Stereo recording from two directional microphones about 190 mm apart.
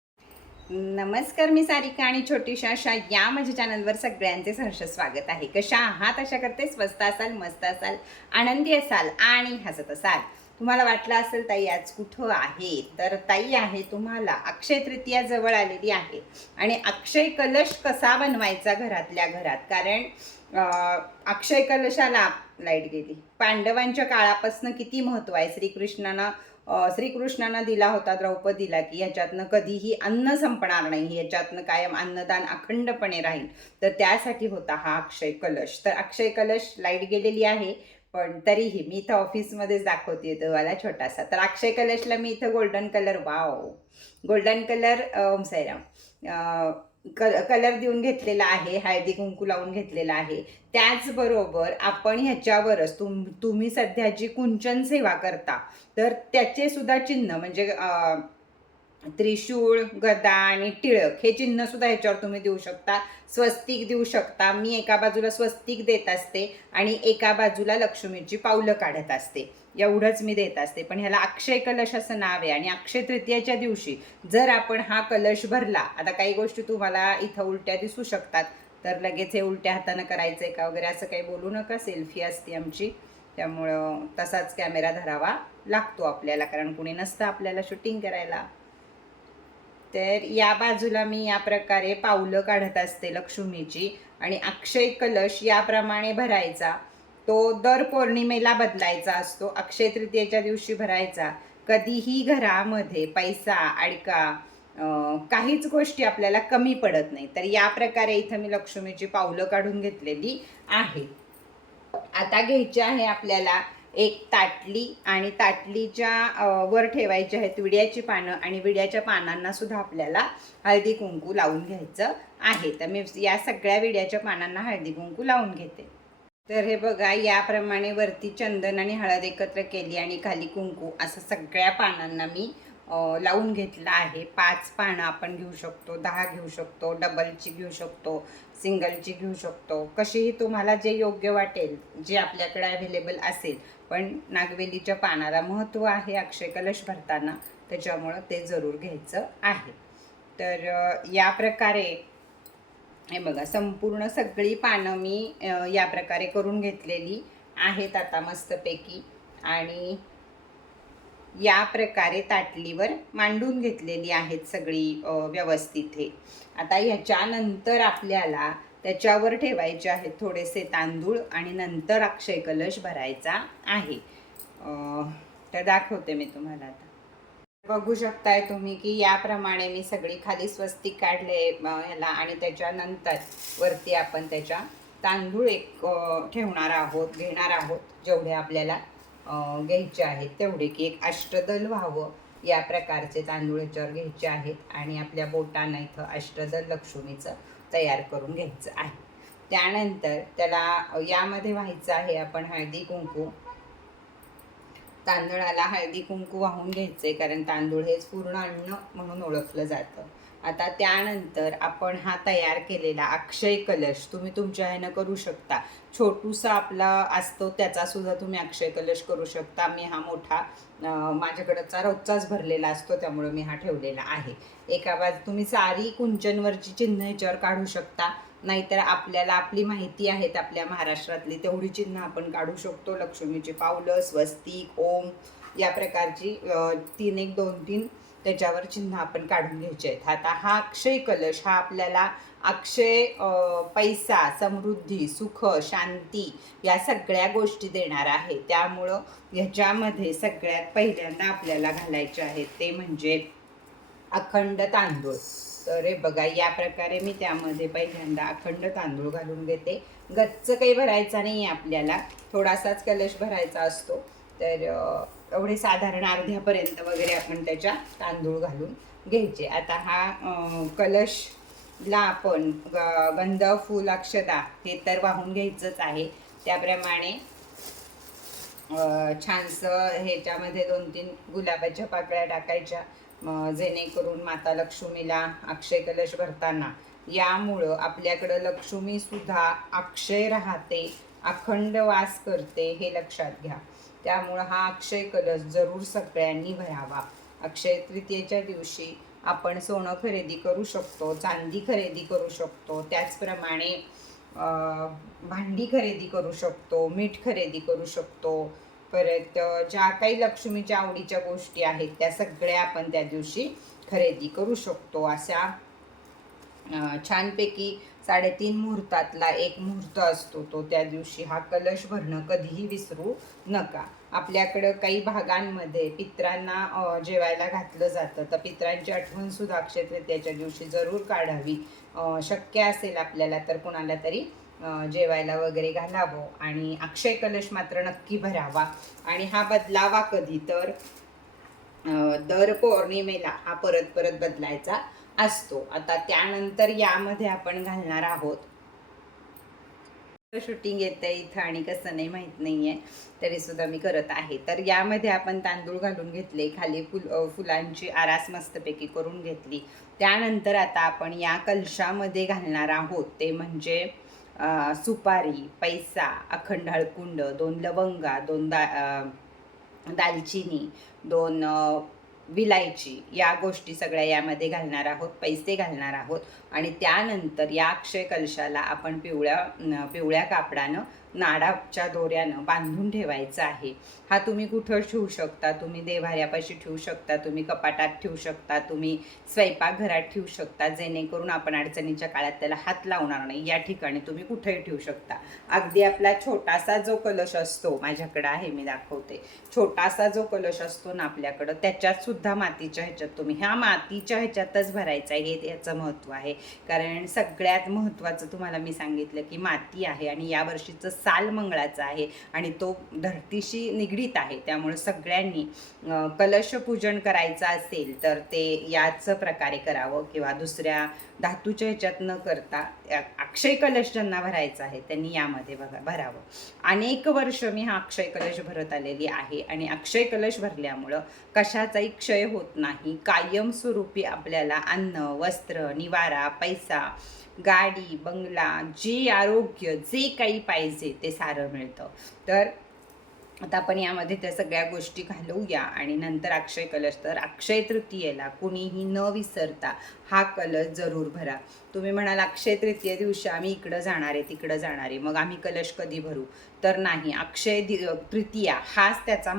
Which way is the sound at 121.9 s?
Centre (ahead or behind).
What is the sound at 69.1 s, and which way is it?
Speech, 5° left (ahead or behind).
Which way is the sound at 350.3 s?
5° left (ahead or behind).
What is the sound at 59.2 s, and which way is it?
A woman's voice, 5° left (ahead or behind).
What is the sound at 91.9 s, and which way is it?
Speech, 10° left (ahead or behind).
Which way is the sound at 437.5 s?
5° left (ahead or behind).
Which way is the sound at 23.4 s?
5° left (ahead or behind).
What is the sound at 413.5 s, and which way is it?
A woman's voice, centre (ahead or behind).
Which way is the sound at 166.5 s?
15° left (ahead or behind).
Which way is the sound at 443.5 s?
5° left (ahead or behind).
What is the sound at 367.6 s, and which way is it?
A woman's voice, 5° left (ahead or behind).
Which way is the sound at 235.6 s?
25° right (ahead or behind).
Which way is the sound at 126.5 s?
Centre (ahead or behind).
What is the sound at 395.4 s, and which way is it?
Speech, 10° right (ahead or behind).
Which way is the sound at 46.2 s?
5° left (ahead or behind).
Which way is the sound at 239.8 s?
20° right (ahead or behind).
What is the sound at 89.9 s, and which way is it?
Speech, 10° left (ahead or behind).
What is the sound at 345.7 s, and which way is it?
A woman's voice, 25° right (ahead or behind).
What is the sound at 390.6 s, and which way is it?
A woman's voice, 5° left (ahead or behind).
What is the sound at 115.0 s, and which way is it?
A woman's voice, 5° left (ahead or behind).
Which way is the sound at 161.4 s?
5° left (ahead or behind).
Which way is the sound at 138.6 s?
15° left (ahead or behind).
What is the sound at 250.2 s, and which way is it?
A woman's voice, 35° right (ahead or behind).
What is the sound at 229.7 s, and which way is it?
Speech, 20° right (ahead or behind).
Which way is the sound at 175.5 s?
10° left (ahead or behind).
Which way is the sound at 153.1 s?
5° left (ahead or behind).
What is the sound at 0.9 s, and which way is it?
A woman's voice, centre (ahead or behind).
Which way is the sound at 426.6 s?
Centre (ahead or behind).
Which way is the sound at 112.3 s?
20° left (ahead or behind).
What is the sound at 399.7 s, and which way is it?
A woman's voice, 5° left (ahead or behind).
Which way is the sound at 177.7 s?
20° right (ahead or behind).